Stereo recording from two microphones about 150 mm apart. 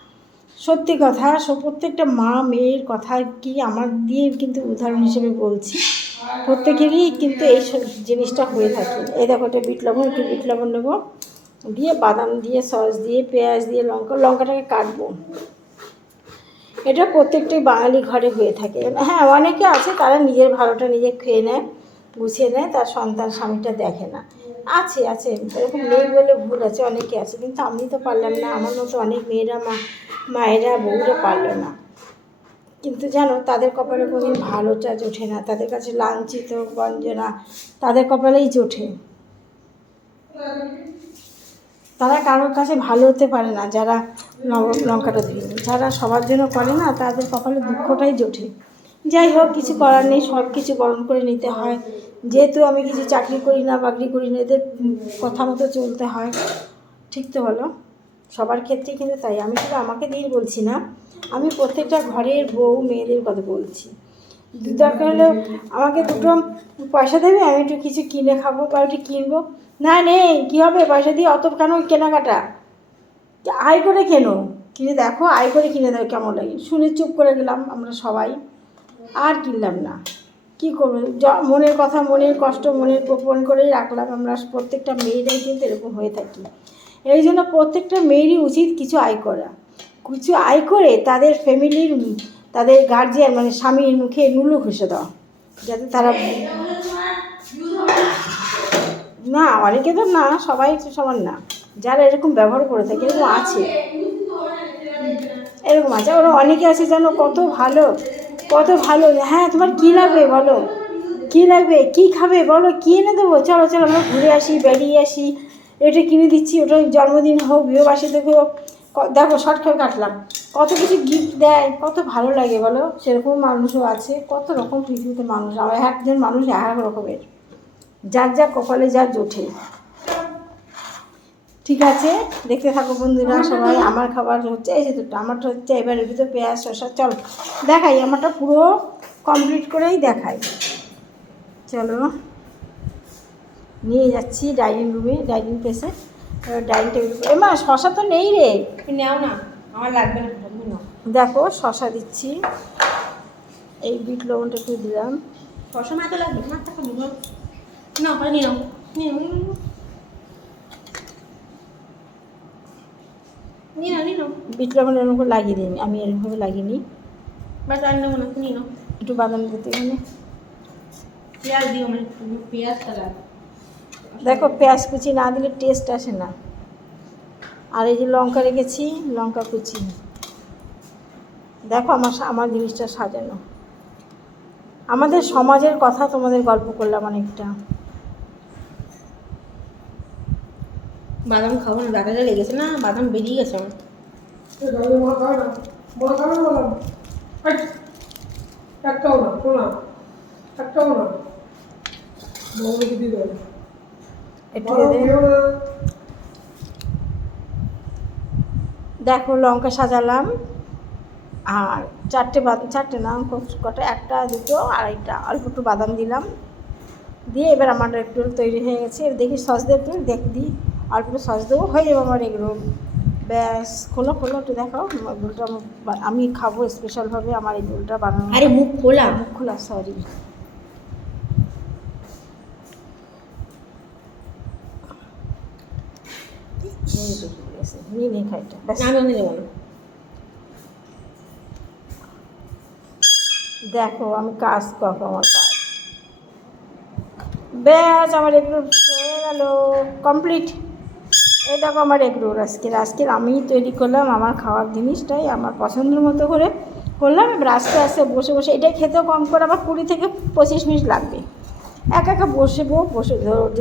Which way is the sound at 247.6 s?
5° right (ahead or behind).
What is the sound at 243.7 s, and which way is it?
A woman's voice, 5° right (ahead or behind).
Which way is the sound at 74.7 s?
Centre (ahead or behind).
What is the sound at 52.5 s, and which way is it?
A woman's voice, 15° right (ahead or behind).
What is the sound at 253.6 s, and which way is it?
Speech, 5° right (ahead or behind).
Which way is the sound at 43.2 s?
5° right (ahead or behind).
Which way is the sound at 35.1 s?
Centre (ahead or behind).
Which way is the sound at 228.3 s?
50° right (ahead or behind).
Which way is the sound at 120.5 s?
10° left (ahead or behind).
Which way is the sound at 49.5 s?
10° left (ahead or behind).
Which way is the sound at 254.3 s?
5° right (ahead or behind).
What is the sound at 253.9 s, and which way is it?
A woman's voice, 15° left (ahead or behind).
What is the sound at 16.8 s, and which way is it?
A woman's voice, 10° right (ahead or behind).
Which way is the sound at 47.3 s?
15° right (ahead or behind).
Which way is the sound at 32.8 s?
5° right (ahead or behind).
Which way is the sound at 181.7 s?
5° right (ahead or behind).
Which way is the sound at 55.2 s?
15° left (ahead or behind).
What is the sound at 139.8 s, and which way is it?
A woman's voice, 5° right (ahead or behind).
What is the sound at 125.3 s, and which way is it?
A woman's voice, 20° left (ahead or behind).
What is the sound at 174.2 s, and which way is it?
A woman's voice, centre (ahead or behind).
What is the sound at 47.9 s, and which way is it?
A woman's voice, 5° right (ahead or behind).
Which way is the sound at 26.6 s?
10° right (ahead or behind).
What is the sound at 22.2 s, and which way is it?
A woman's voice, 5° right (ahead or behind).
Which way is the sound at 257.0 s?
Centre (ahead or behind).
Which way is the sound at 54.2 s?
5° right (ahead or behind).